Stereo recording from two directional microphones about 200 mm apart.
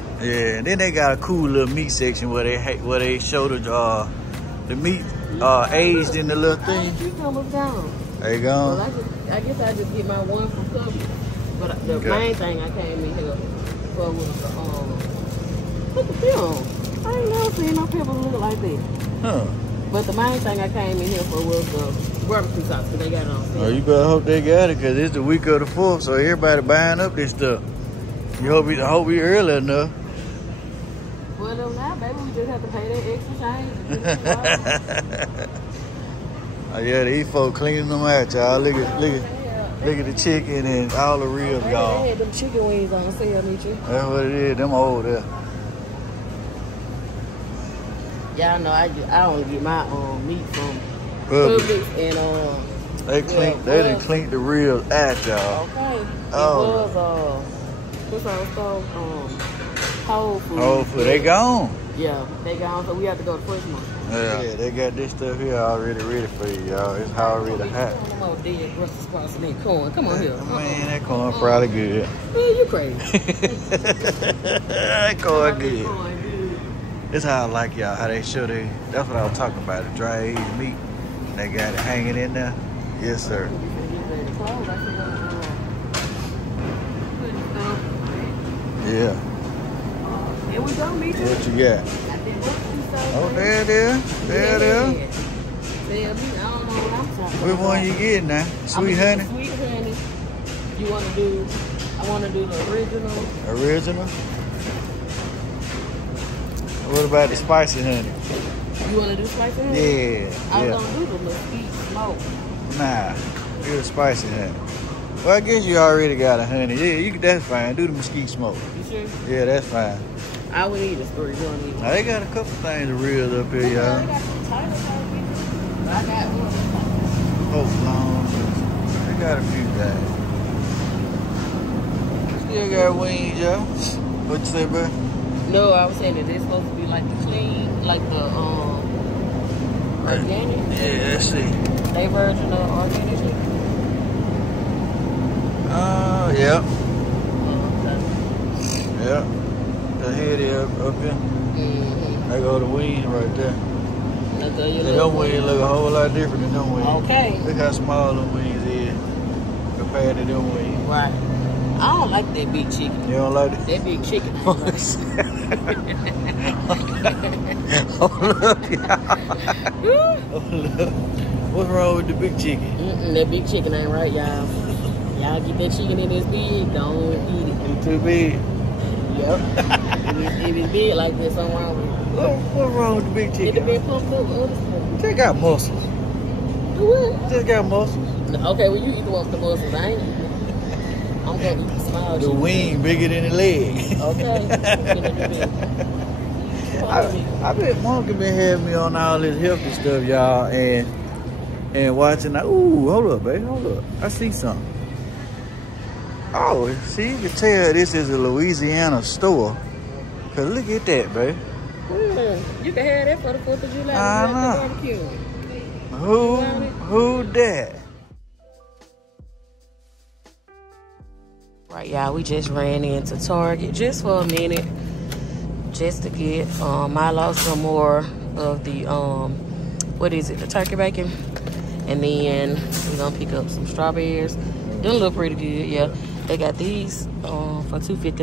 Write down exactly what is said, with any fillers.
Yeah, and then they got a cool little meat section where they where they show the uh, the meat uh, aged in the little thing. You can look down. There you go. Well, I, just, I guess I just get my one from Cubby. But the okay. main thing I came in here for was the um. Look at them. I ain't never seen no people look like that. Huh. But the main thing I came in here for was the barbecue sauce, because they got it on sale. Oh, you better hope they got it, because it's the week of the fourth, so everybody buying up this stuff. You hope we hope we early enough. Well, no, now, baby, we just have to pay that extra change. Oh, yeah, these folks cleaning them out, y'all. Look at, look at, look at the chicken and all the ribs, y'all. They had them chicken wings on sale, Mitchell. That's what it is. Them old there. Y'all know I just, I only get my um meat from Publix and um. They clean. Yeah, they done cleaned the ribs out, y'all. Okay. It oh. was uh, what's our stuff? Um, Whole Foods. Whole Foods. They gone. Yeah, they gone. So we have to go to Fresh Market. Yeah. yeah, they got this stuff here already ready for you, y'all. It's already hot. Come on, dead Brussels sprouts and that corn. Come on here. Man, uh-uh. that corn uh-uh. probably good. Man, you crazy. That corn good. Corn good. This is how I like y'all, how they show they, that's what I was talking about, the dry aged meat. They got it hanging in there. Yes, sir. Yeah. Here we go, meat. What you got? Oh, there it is. There it is. Which one you getting now? Sweet honey? Sweet honey. You want to do, I want to do the original. Original? What about the spicy honey? You want to do spicy honey? Yeah. I yeah. was going to do the mesquite smoke. Nah, do the spicy honey. Well, I guess you already got a honey. Yeah, you that's fine. Do the mesquite smoke. You sure? Yeah, that's fine. I would need a story. You don't need now, they got a couple things to reel up here, y'all. I got some titles I got one. Oh, long. They got a few things. Still got wings, y'all. What you say, bro? No, I was saying that they're supposed to be like the clean, like the um organic. Yeah, let's see. They version of organic shit. Uh, yeah. Oh, okay. Yeah. The head is up, up here. Mm-hmm. There go the wings right there. And them wings look a whole lot different than them wings. Okay. Look how small them wings is compared to them wings. Right. I don't like that big chicken. You don't like it? That big chicken. I don't like Hold up, y'all. Hold up. What's wrong with the big chicken? Mm-mm, that big chicken ain't right, y'all. Y'all get that chicken in this big, don't eat it. It's too big. Yep. If it's big like this, something wrong with it. What, what's wrong with the big chicken? It been pumped up with other stuff. They got muscles. Do what? Just got muscles. Okay, well you eat the one with the muscles, I ain't eating. I'm gonna eat the small The chicken. Wing bigger than the leg. Okay. I, I bet Monkey been having me on all this healthy stuff, y'all, and and watching. Ooh, hold up, baby, hold up. I see something. Oh, see, you can tell this is a Louisiana store. Cause look at that, baby. Mm, you can have that for the fourth of July. I know. Barbecue. Who, who that? Right, y'all, we just ran into Target just for a minute, just to get um, Milo some more of the um, what is it, the turkey bacon, and then we're gonna pick up some strawberries. They look pretty good, yeah. They got these um, for two fifty.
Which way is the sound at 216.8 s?
10° left (ahead or behind).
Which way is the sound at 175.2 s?
25° right (ahead or behind).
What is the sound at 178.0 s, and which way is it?
Speech, centre (ahead or behind).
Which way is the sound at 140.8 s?
10° left (ahead or behind).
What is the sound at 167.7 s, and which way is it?
Speech, 20° left (ahead or behind).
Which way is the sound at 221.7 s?
Centre (ahead or behind).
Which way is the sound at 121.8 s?
10° left (ahead or behind).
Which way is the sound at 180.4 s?
40° right (ahead or behind).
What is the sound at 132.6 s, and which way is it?
Speech, 5° left (ahead or behind).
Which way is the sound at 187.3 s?
Centre (ahead or behind).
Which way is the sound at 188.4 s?
25° right (ahead or behind).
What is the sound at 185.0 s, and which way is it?
Speech, 5° right (ahead or behind).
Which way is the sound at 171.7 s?
Centre (ahead or behind).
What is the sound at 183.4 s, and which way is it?
Speech, 40° right (ahead or behind).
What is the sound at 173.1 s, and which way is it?
Speech, 25° right (ahead or behind).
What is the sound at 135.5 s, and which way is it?
Speech, 55° left (ahead or behind).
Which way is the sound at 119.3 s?
15° left (ahead or behind).